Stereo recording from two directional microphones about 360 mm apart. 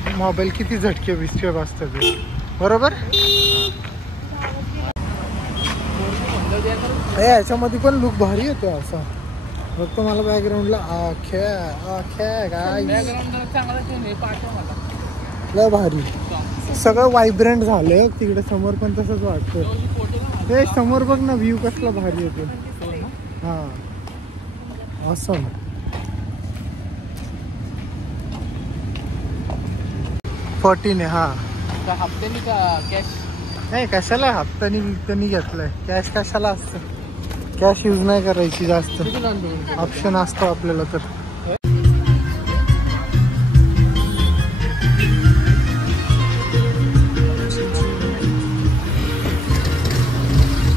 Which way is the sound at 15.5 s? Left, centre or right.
Centre.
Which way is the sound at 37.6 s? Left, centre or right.
Centre.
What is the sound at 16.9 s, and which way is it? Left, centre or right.
Speech, centre.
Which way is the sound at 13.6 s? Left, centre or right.
Right.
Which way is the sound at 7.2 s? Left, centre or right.
Centre.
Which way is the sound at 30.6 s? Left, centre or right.
Centre.